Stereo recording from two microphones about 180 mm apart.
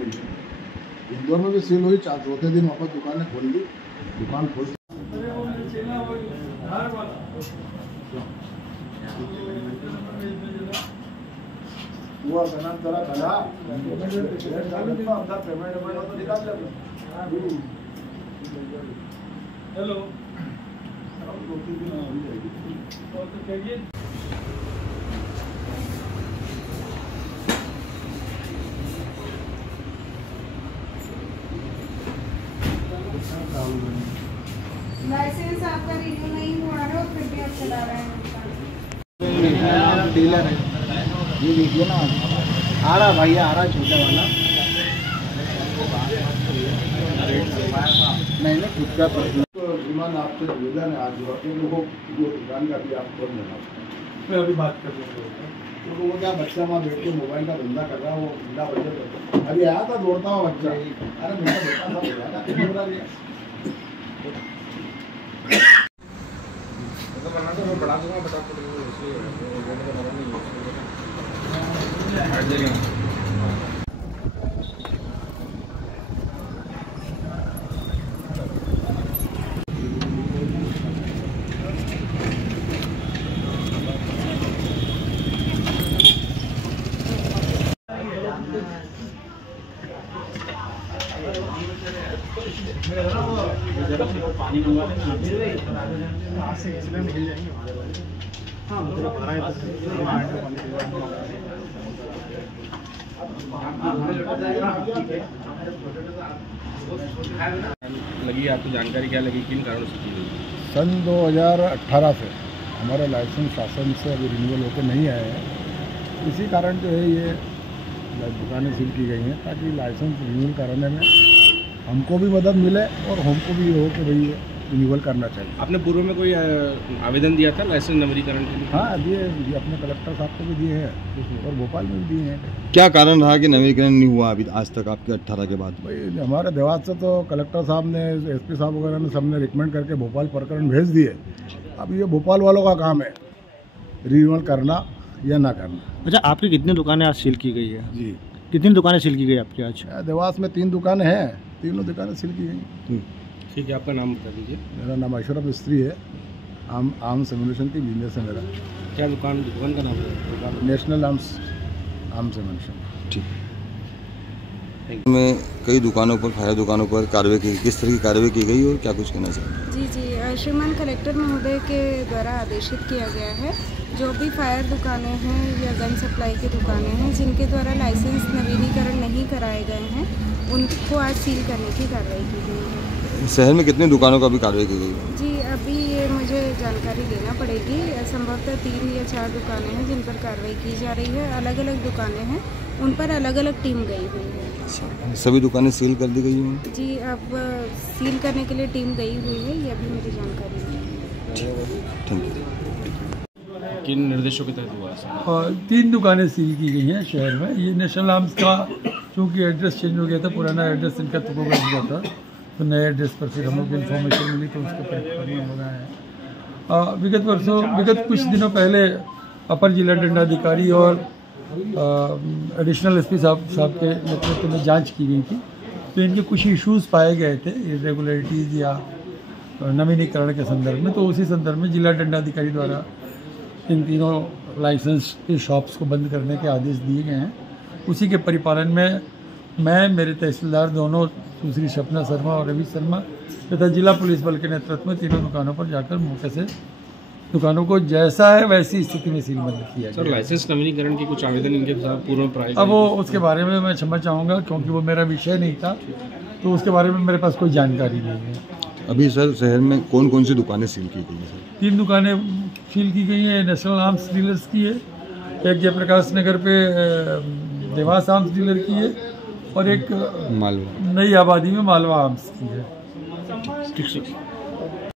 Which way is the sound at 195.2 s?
40° left (ahead or behind).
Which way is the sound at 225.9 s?
25° right (ahead or behind).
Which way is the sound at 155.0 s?
15° right (ahead or behind).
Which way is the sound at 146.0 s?
25° left (ahead or behind).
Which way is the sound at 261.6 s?
10° right (ahead or behind).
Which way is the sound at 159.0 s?
50° right (ahead or behind).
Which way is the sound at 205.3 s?
20° right (ahead or behind).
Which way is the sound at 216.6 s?
20° right (ahead or behind).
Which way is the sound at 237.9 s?
10° right (ahead or behind).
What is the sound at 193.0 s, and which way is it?
Speech, 10° left (ahead or behind).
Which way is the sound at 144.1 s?
15° right (ahead or behind).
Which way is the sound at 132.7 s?
50° right (ahead or behind).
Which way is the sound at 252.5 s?
15° right (ahead or behind).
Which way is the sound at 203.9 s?
45° right (ahead or behind).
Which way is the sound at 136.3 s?
15° right (ahead or behind).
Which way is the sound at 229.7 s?
15° right (ahead or behind).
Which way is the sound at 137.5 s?
15° right (ahead or behind).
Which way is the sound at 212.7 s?
20° right (ahead or behind).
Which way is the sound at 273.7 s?
10° left (ahead or behind).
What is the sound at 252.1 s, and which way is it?
A man's voice, 50° right (ahead or behind).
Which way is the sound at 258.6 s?
35° right (ahead or behind).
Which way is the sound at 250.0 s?
50° right (ahead or behind).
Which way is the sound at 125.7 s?
60° right (ahead or behind).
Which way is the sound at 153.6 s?
55° right (ahead or behind).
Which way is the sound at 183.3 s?
30° left (ahead or behind).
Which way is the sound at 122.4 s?
15° right (ahead or behind).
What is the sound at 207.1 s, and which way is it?
A man's voice, 20° right (ahead or behind).